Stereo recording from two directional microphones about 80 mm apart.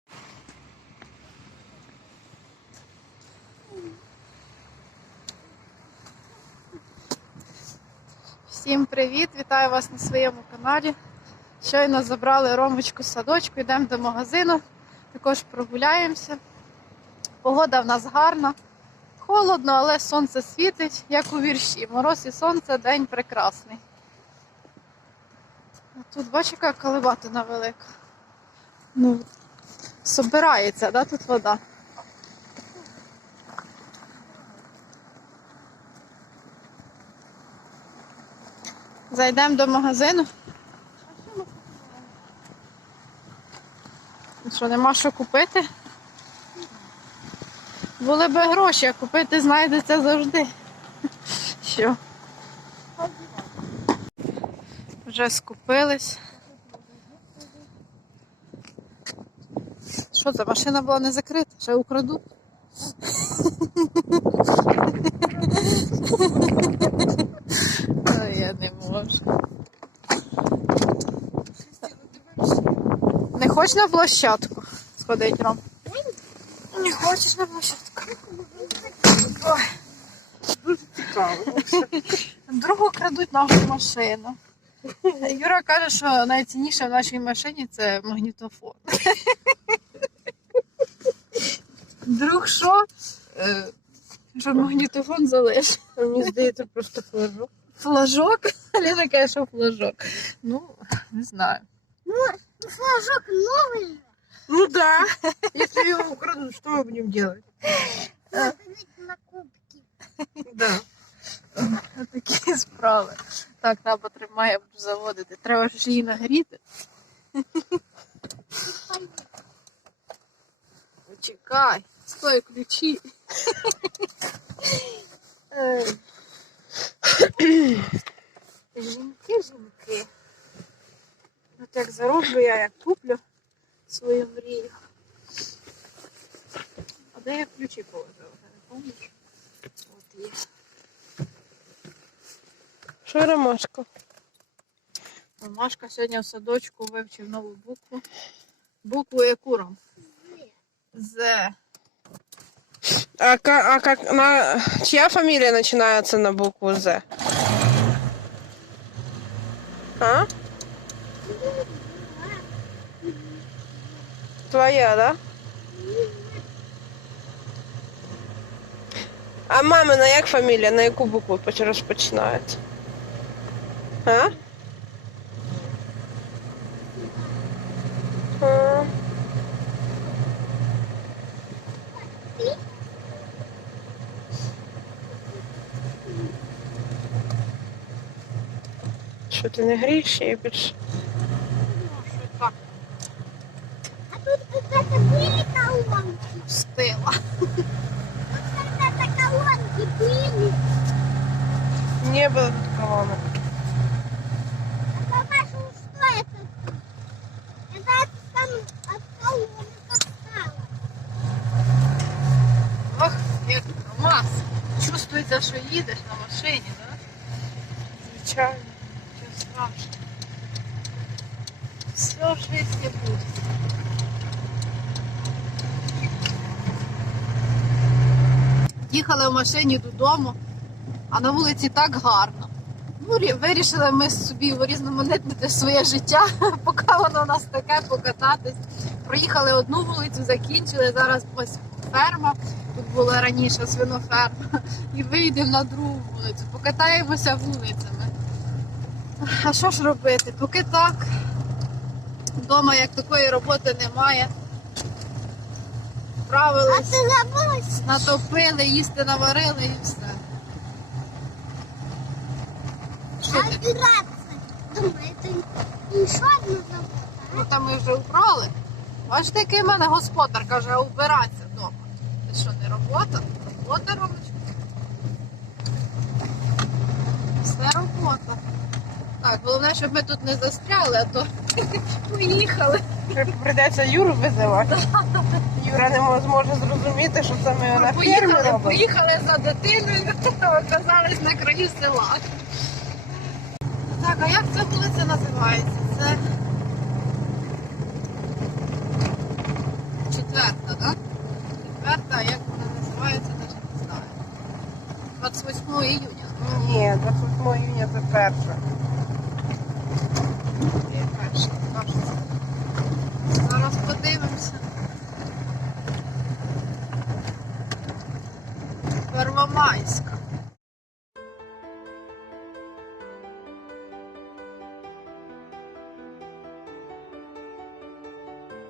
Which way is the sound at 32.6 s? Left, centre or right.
Left.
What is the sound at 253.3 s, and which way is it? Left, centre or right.
Speech, left.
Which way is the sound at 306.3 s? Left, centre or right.
Left.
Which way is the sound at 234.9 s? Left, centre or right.
Left.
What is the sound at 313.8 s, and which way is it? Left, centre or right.
Vehicle, left.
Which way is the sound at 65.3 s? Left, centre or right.
Left.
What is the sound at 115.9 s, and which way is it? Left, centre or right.
Speech, left.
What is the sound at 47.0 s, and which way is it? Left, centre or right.
Vehicle, left.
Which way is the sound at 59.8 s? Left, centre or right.
Left.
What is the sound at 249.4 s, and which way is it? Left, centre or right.
Speech, left.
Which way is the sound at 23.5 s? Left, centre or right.
Left.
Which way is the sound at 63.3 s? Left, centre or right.
Right.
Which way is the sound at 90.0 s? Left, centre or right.
Left.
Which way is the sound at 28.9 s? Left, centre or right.
Left.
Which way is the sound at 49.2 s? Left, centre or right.
Left.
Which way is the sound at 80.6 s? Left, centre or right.
Left.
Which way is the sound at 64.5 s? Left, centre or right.
Left.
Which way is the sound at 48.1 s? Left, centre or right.
Left.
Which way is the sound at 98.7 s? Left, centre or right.
Left.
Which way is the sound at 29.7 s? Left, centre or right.
Left.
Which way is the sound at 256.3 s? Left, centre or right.
Left.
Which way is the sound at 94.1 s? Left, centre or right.
Left.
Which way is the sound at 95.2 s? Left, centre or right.
Left.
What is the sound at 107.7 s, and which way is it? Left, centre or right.
Speech, left.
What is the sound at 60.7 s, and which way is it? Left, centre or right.
Speech, centre.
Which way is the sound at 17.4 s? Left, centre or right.
Left.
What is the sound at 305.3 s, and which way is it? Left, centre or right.
Speech, left.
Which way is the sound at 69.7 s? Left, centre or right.
Left.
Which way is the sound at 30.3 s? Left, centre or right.
Left.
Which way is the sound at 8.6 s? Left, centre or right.
Left.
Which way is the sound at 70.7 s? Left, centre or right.
Left.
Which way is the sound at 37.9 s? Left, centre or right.
Left.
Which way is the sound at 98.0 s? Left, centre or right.
Left.